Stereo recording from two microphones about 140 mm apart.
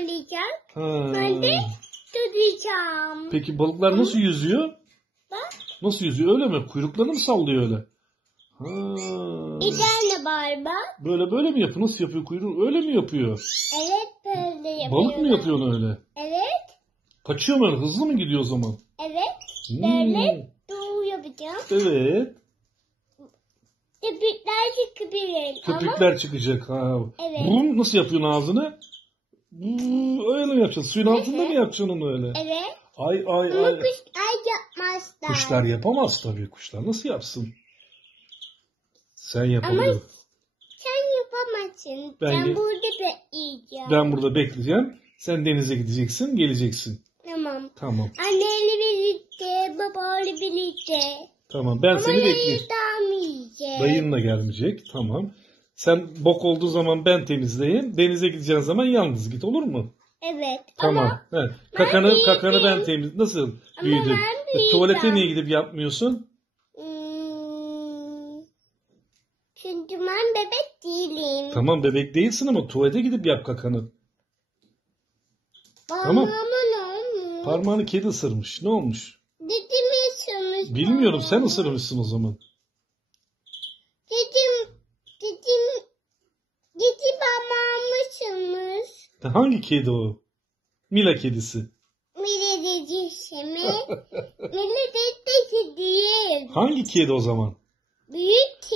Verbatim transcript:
Ben de tutacağım. Peki balıklar nasıl yüzüyor? Bak. Nasıl yüzüyor öyle mi? Kuyruklarını mı sallıyor öyle? Ha. Bir tane var bak. Böyle böyle mi yapıyor? Nasıl yapıyor kuyruğu? Öyle mi yapıyor? Evet böyle yapıyor. Balık mı yapıyor onu öyle? Evet. Kaçıyor mu öyle? Hızlı mı gidiyor o zaman? Evet. Hmm. Böyle doğru yapacağım. Evet. Köpükler çıkabilir. Köpükler ama... çıkacak. Ha. Evet. Brum, nasıl yapıyorsun ağzını? Hmm, öyle mi yapacaksın? Suyun altında mı yapacaksın onu öyle? Evet. Ay ay ama ay. Kuşlar yapmazlar. Kuşlar yapamaz tabii. Kuşlar nasıl yapsın? Sen yapabilirsin. Ama sen yapamazsın. Ben, ben burada bekleyeceğim. Ben burada bekleyeceğim. Sen denize gideceksin, geleceksin. Tamam. Tamam. Anneyle birlikte, babayla birlikte. Tamam. Ben ama seni bekleyeceğim. Dayın da gelmeyecek. Tamam. Sen bok olduğu zaman ben temizleyeyim. Denize gideceğin zaman yalnız git, olur mu? Evet. Tamam. Ama evet. Kakanı ben kakanı ben temizleyeyim. Nasıl ama büyüdün? E, tuvalete niye gidip yapmıyorsun? Hmm, çünkü ben bebek değilim. Tamam, bebek değilsin ama tuvalete gidip yap kakanı. Parmağıma tamam. Ne olmuş? Parmağını kedi ısırmış. Ne olmuş? Dedemi ısırmış. Bilmiyorum, sen ısırmışsın o zaman. Dedim, dedim, dedi parmağımı ısırmış. Hangi kedi o? Mila kedisi. Mila dedisi mi? Mila dedisi değil. Hangi kedi o zaman? Büyük kedi.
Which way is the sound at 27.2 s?
10° left (ahead or behind).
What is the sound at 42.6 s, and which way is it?
A child's voice, 15° left (ahead or behind).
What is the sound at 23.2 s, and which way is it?
Dog, 5° left (ahead or behind).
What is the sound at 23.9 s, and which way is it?
A child's voice, 10° left (ahead or behind).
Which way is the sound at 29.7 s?
Centre (ahead or behind).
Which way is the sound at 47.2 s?
10° left (ahead or behind).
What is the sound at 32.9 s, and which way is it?
Speech, 15° right (ahead or behind).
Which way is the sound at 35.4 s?
20° right (ahead or behind).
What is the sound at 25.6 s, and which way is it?
Speech, 5° right (ahead or behind).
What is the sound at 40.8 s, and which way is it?
Child singing, 10° left (ahead or behind).